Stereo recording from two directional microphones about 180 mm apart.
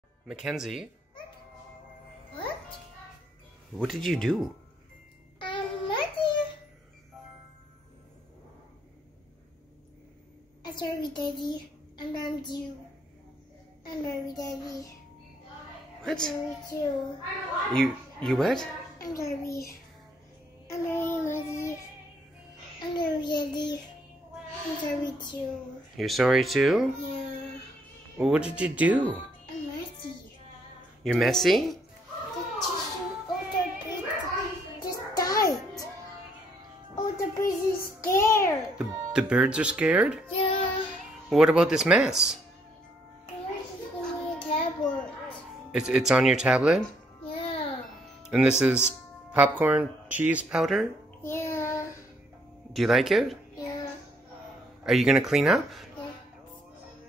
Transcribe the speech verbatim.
Mackenzie? What? What did you do? I'm ready. I'm sorry, Daddy. I'm not you. I'm sorry, Daddy. What? I'm sorry, too. You, you what? I'm sorry. I'm sorry, Daddy. I'm sorry, Daddy. I'm sorry, too. You're sorry, too? Yeah. Well, what did you do? I'm messy. You're messy? The tissue, oh, the birds just died. Oh, the birds are scared. The, the birds are scared? Yeah. Well, what about this mess? The mess is on my tablet. It's, it's on your tablet? Yeah. And this is popcorn cheese powder? Yeah. Do you like it? Yeah. Are you going to clean up?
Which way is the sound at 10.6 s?
25° left (ahead or behind).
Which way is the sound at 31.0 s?
Centre (ahead or behind).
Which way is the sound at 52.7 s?
Centre (ahead or behind).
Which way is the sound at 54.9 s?
Centre (ahead or behind).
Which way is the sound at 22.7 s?
25° left (ahead or behind).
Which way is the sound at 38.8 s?
5° right (ahead or behind).